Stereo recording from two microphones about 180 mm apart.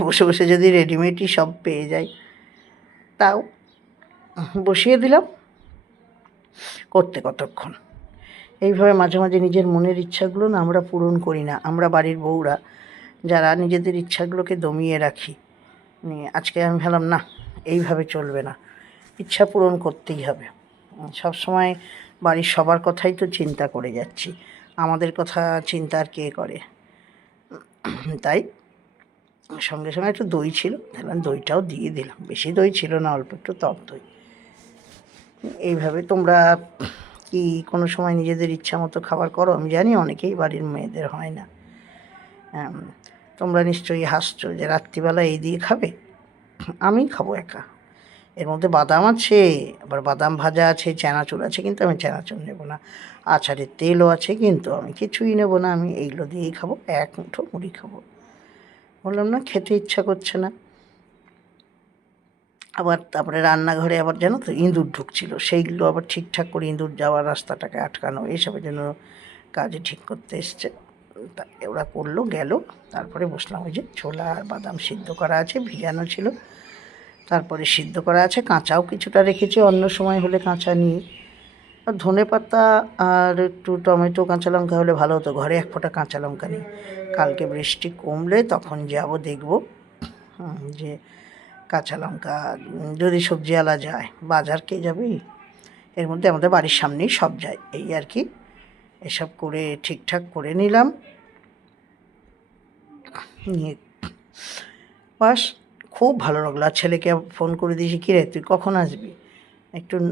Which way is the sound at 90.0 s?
Centre (ahead or behind).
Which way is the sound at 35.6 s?
15° right (ahead or behind).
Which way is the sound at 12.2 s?
20° right (ahead or behind).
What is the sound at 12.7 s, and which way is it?
A woman's voice, 5° right (ahead or behind).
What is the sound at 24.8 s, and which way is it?
Speech, 5° right (ahead or behind).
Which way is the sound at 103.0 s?
Centre (ahead or behind).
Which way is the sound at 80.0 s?
25° right (ahead or behind).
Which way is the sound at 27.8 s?
Centre (ahead or behind).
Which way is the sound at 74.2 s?
25° right (ahead or behind).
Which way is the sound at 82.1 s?
Centre (ahead or behind).